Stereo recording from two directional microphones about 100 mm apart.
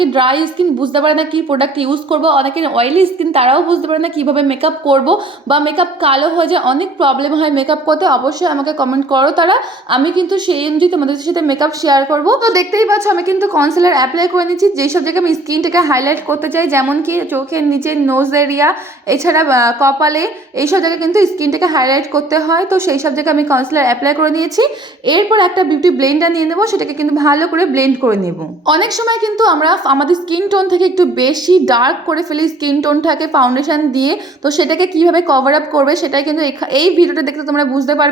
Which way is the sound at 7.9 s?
45° right (ahead or behind).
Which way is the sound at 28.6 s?
50° right (ahead or behind).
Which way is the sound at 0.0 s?
55° right (ahead or behind).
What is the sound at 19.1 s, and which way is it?
A woman's voice, 30° right (ahead or behind).